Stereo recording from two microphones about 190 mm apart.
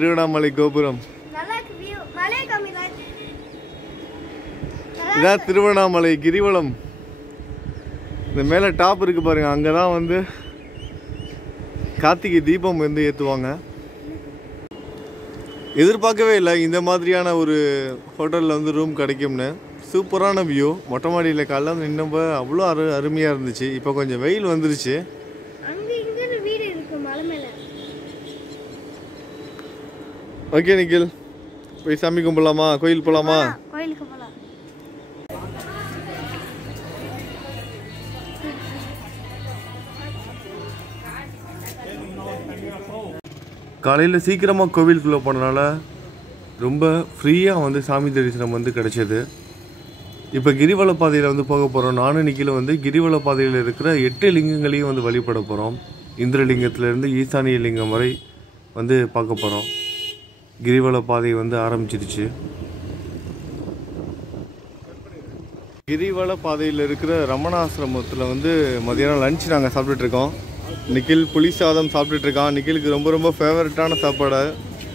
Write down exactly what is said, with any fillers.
திருவண்ணாமலை கோபுரம் இதான் திருவண்ணாமலை கிரிவலம். இந்த மேலே டாப் இருக்கு பாருங்க, அங்கதான் வந்து கார்த்திகை தீபம் வந்து ஏற்றுவாங்க. எதிர்பார்க்கவே இல்லை இந்த மாதிரியான ஒரு ஹோட்டலில் வந்து ரூம் கிடைக்கும்னு. சூப்பரான வியூ. மொட்டை மாடியில் காலைல வந்து இன்னும் அவ்வளோ அரு அருமையாக இருந்துச்சு. இப்போ கொஞ்சம் வெயில் வந்துருச்சு. ஓகே நிக்கில், போய் சாமி கும்பிடலாமா? கோயில் போகலாமா? கோயிலுக்கு போகலாம். காலையில் சீக்கிரமாக கோவிலுக்குள்ளே போனதுனால ரொம்ப ஃப்ரீயாக வந்து சாமி தரிசனம் வந்து கிடைச்சது. இப்போ கிரிவல பாதையில் வந்து போக போகிறோம். நானும் நிக்கில வந்து கிரிவல பாதையில் இருக்கிற எட்டு லிங்கங்களையும் வந்து வழிபட போகிறோம். இந்திரலிங்கத்திலேருந்து ஈசானிய லிங்கம் வரை வந்து பார்க்க போகிறோம். கிரிவல பாதை வந்து ஆரம்பிச்சிருச்சு. கிரிவல பாதையில் இருக்கிற ரமணாசிரமத்தில் வந்து மதியானம் லஞ்ச் நாங்கள் சாப்பிட்டுட்ருக்கோம். நிக்கில் புளி சாதம் சாப்பிட்டுட்ருக்கான். நிக்கிலுக்கு ரொம்ப ரொம்ப ஃபேவரட்டான சாப்பாடு.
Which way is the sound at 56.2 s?
5° right (ahead or behind).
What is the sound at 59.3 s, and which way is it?
Speech, 25° right (ahead or behind).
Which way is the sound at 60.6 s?
10° right (ahead or behind).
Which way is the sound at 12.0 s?
5° left (ahead or behind).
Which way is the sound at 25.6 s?
40° left (ahead or behind).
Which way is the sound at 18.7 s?
Centre (ahead or behind).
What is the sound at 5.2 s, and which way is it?
Speech, 5° left (ahead or behind).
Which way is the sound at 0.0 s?
5° left (ahead or behind).